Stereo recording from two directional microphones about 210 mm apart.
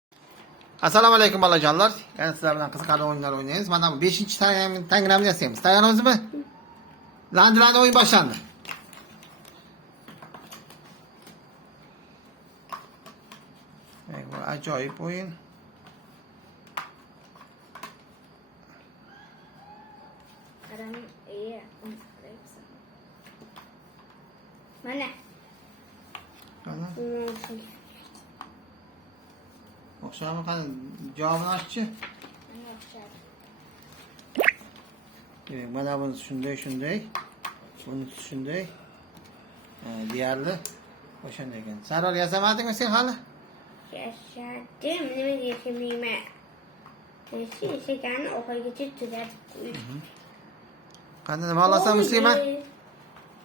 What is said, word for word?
Assalomu alaykum bolajonlar. Yana sizlar bilan qiziqarli o'yinlar o'ynaymiz. Mana bu beshinchi tangramni yasaymiz. Tayyormizmi? Landilarni o'yin boshlandi. Bu ajoyib o'yin. Mana. Mana. O'xshami qani javobini ochchi? O'xshadi. Demak, mana buni shunday, shunday. Buni shunday. Deyarli o'shanda ekan. Saror yasamadingmi sen hali? Yasadim, nima deyishim bilmayman. Shu ishlarni oxirigacha tugatib qo'ydim. Qani nima olasam sizman?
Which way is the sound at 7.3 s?
25° right (ahead or behind).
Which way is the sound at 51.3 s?
15° right (ahead or behind).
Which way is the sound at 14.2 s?
15° right (ahead or behind).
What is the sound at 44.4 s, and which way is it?
A woman's voice, 35° left (ahead or behind).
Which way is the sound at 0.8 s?
5° right (ahead or behind).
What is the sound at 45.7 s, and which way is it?
Speech, 45° left (ahead or behind).